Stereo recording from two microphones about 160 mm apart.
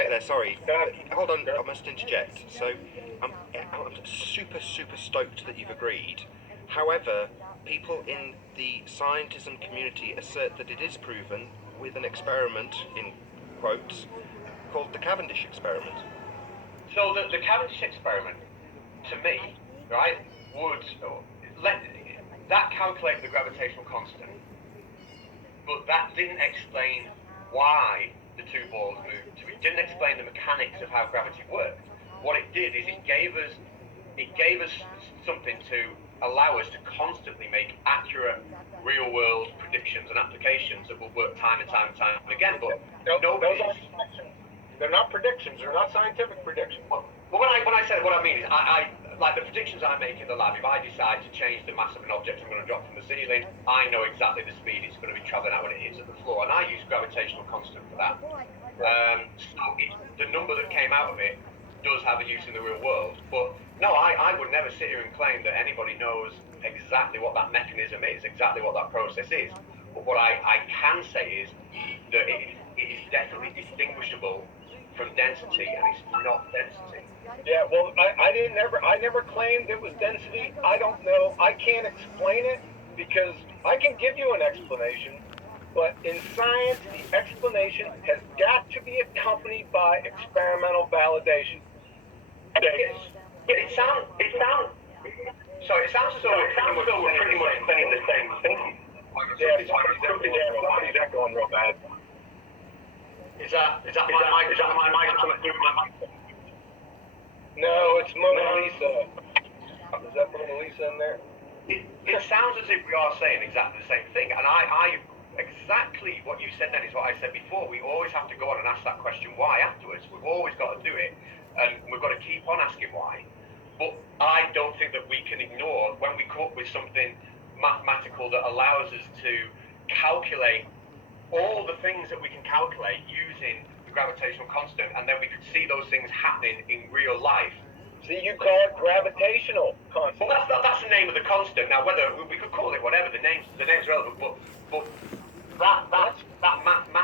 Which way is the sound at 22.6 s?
50° left (ahead or behind).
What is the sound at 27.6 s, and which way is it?
A man's voice, 55° left (ahead or behind).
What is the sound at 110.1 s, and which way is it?
Speech, 45° left (ahead or behind).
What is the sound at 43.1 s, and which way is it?
A man's voice, 55° left (ahead or behind).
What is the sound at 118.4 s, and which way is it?
Speech, 50° left (ahead or behind).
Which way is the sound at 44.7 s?
55° left (ahead or behind).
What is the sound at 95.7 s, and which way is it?
Speech, 45° left (ahead or behind).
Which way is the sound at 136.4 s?
40° left (ahead or behind).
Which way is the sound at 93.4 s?
40° left (ahead or behind).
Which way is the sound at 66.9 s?
50° left (ahead or behind).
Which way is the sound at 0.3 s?
50° left (ahead or behind).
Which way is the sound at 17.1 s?
45° left (ahead or behind).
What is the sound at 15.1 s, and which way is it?
Speech, 40° left (ahead or behind).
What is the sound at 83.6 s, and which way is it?
Speech, 45° left (ahead or behind).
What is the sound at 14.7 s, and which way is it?
Speech, 50° left (ahead or behind).